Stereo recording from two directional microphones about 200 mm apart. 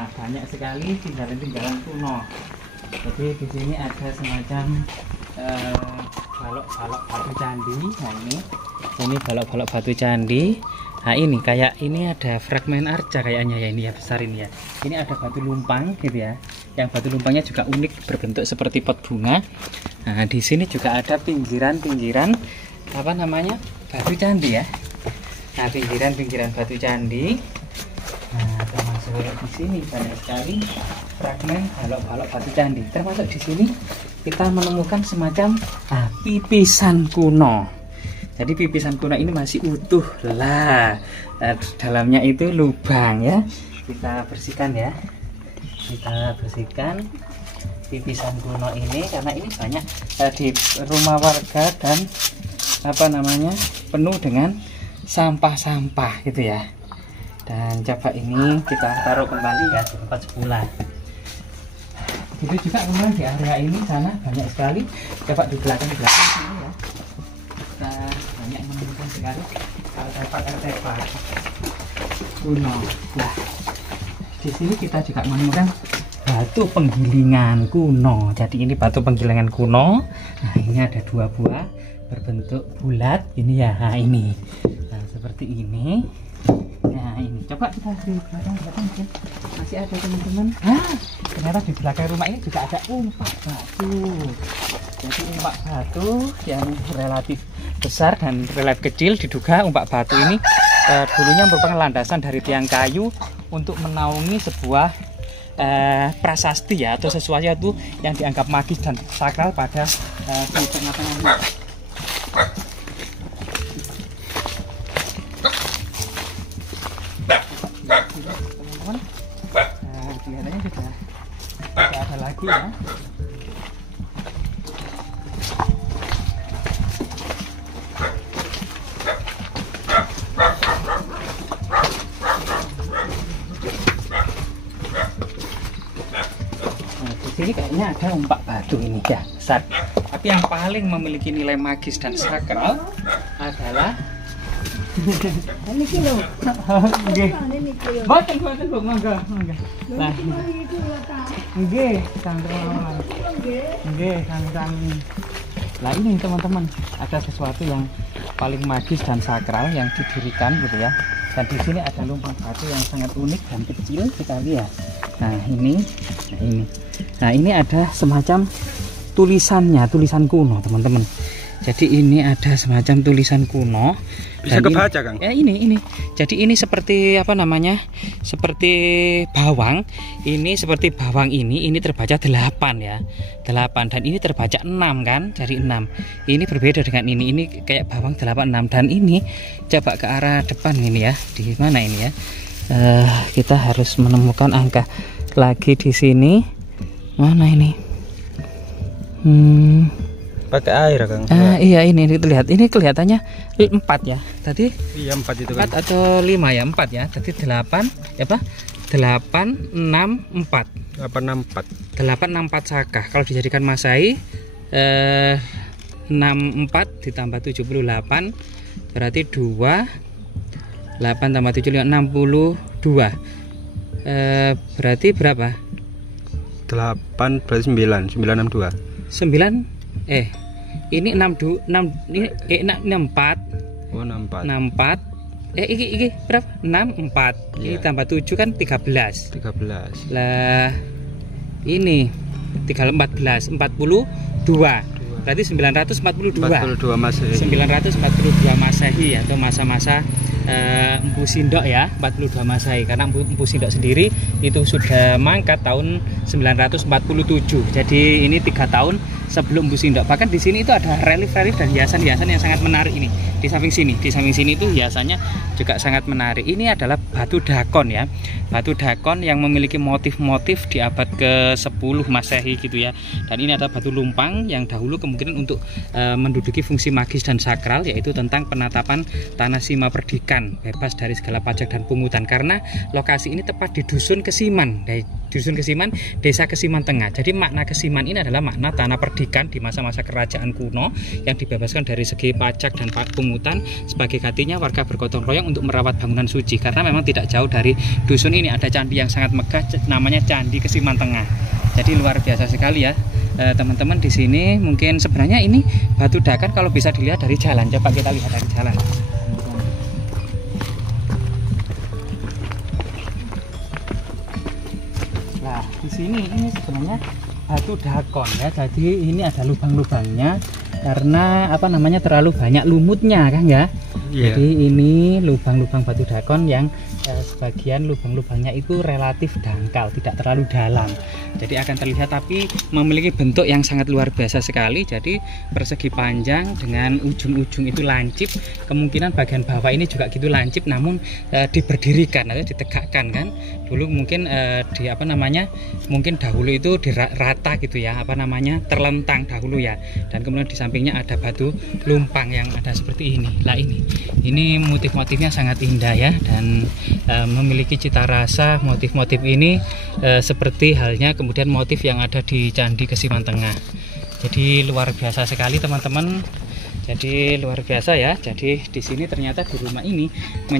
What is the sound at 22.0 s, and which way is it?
Speech, 30° right (ahead or behind).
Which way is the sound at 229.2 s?
50° right (ahead or behind).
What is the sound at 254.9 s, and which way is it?
Speech, 40° right (ahead or behind).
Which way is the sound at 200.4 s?
10° right (ahead or behind).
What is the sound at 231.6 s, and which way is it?
Speech, 45° right (ahead or behind).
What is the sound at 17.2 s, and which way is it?
Speech, 60° right (ahead or behind).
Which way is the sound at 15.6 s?
60° right (ahead or behind).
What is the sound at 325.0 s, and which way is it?
Speech, 30° right (ahead or behind).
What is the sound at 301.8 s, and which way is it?
Speech, 45° right (ahead or behind).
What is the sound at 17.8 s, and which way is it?
Speech, 50° right (ahead or behind).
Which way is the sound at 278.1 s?
55° right (ahead or behind).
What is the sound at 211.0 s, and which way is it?
Speech, centre (ahead or behind).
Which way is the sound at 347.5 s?
50° right (ahead or behind).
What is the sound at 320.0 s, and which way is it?
Speech, 35° right (ahead or behind).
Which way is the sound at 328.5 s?
50° right (ahead or behind).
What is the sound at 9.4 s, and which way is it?
Speech, 40° right (ahead or behind).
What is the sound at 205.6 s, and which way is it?
Speech, 45° right (ahead or behind).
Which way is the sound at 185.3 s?
40° right (ahead or behind).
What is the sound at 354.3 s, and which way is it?
Speech, 55° right (ahead or behind).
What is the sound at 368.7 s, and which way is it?
Speech, 55° right (ahead or behind).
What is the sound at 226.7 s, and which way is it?
Speech, 15° right (ahead or behind).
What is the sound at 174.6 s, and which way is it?
Speech, 5° right (ahead or behind).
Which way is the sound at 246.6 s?
20° right (ahead or behind).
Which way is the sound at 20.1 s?
55° right (ahead or behind).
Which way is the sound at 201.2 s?
Centre (ahead or behind).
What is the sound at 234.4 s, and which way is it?
Speech, 45° right (ahead or behind).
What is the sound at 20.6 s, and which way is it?
Speech, 30° right (ahead or behind).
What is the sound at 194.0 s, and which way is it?
Speech, 15° right (ahead or behind).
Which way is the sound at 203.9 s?
25° right (ahead or behind).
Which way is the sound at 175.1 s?
60° right (ahead or behind).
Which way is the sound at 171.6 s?
55° right (ahead or behind).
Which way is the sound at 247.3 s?
50° right (ahead or behind).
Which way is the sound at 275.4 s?
50° right (ahead or behind).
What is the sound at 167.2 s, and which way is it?
Speech, 40° right (ahead or behind).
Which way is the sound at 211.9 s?
50° right (ahead or behind).